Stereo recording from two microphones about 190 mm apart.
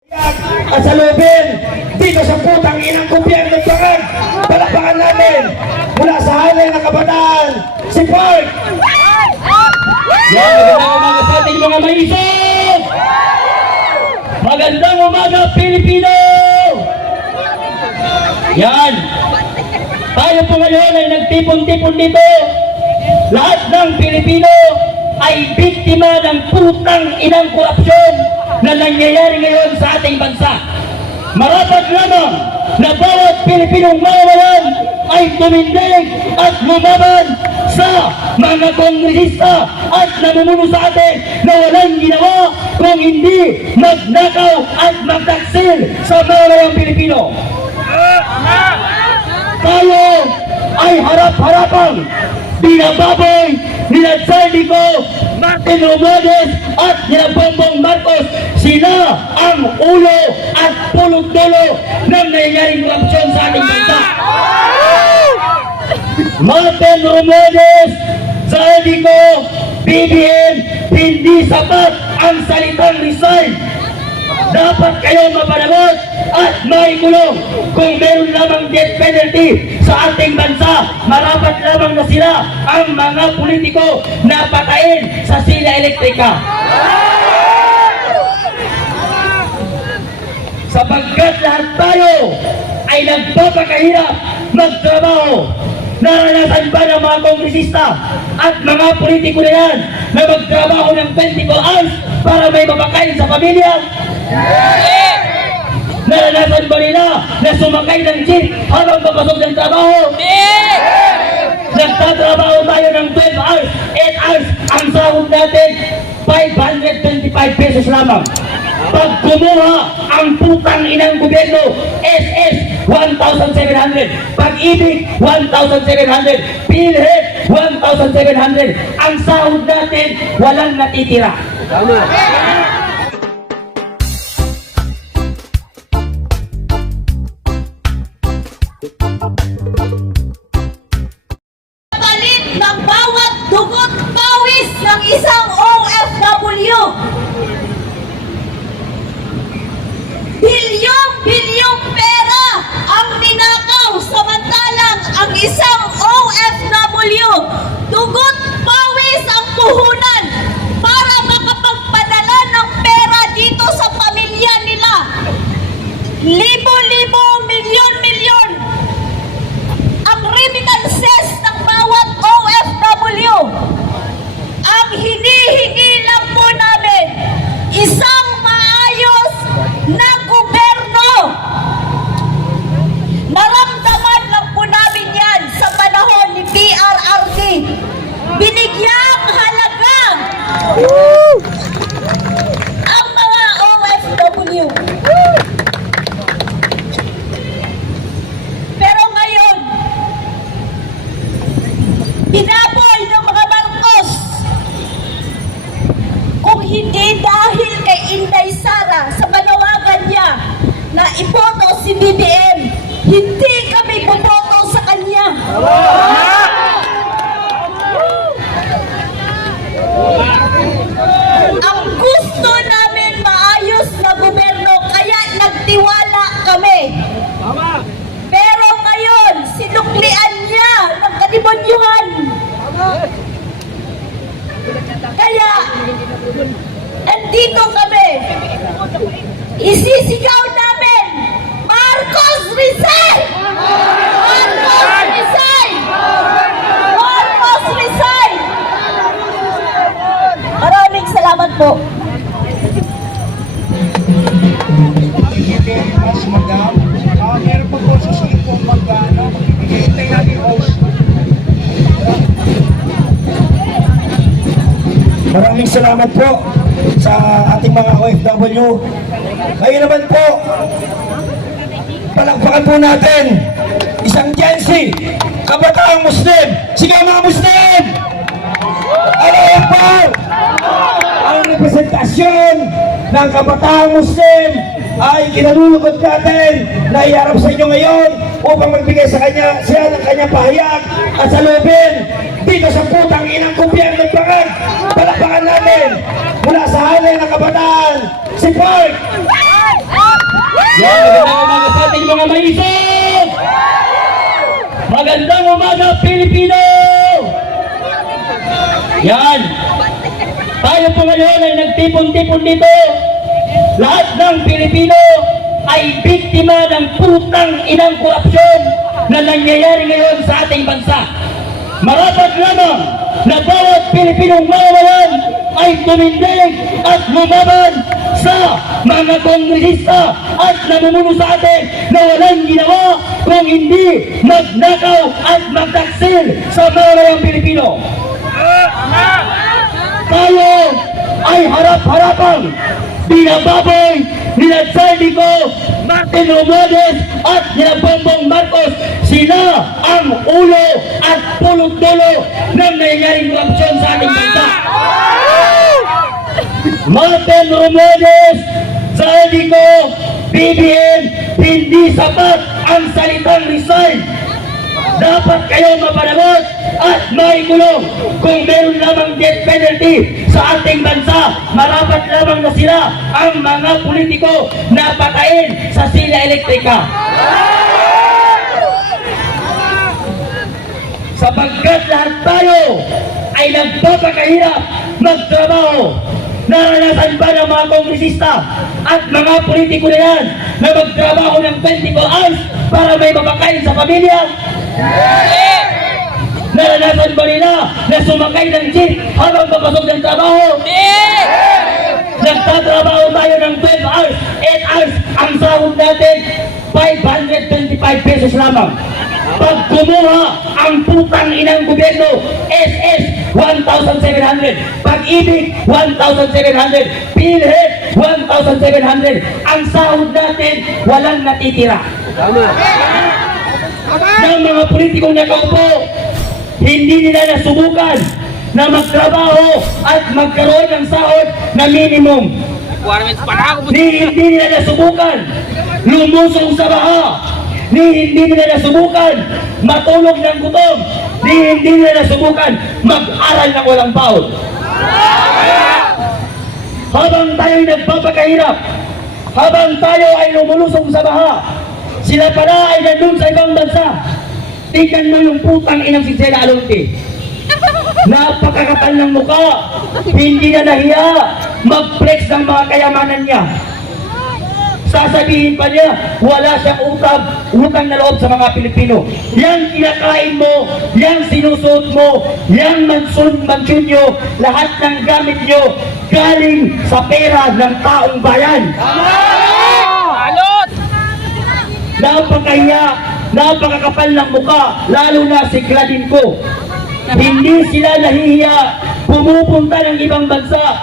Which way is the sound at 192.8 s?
65° right (ahead or behind).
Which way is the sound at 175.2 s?
45° right (ahead or behind).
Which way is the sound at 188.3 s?
60° right (ahead or behind).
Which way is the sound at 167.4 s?
30° left (ahead or behind).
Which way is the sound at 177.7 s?
65° right (ahead or behind).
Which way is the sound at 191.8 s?
60° left (ahead or behind).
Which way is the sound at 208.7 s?
65° right (ahead or behind).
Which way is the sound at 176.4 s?
55° right (ahead or behind).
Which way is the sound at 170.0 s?
30° right (ahead or behind).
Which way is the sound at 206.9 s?
30° right (ahead or behind).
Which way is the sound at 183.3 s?
35° right (ahead or behind).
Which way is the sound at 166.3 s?
40° left (ahead or behind).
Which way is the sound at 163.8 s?
40° left (ahead or behind).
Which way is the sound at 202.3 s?
65° right (ahead or behind).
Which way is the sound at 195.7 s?
60° right (ahead or behind).